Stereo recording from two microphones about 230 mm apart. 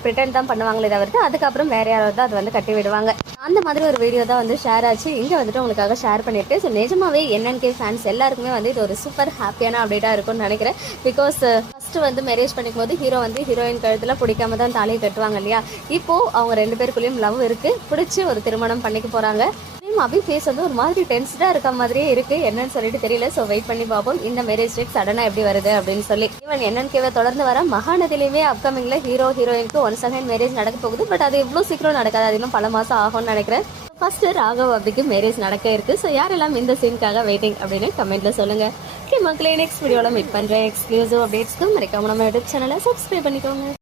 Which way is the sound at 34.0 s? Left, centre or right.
Right.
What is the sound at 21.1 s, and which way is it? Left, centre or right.
Speech, centre.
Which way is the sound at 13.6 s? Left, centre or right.
Centre.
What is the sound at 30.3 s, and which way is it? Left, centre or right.
A woman's voice, centre.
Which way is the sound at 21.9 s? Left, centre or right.
Centre.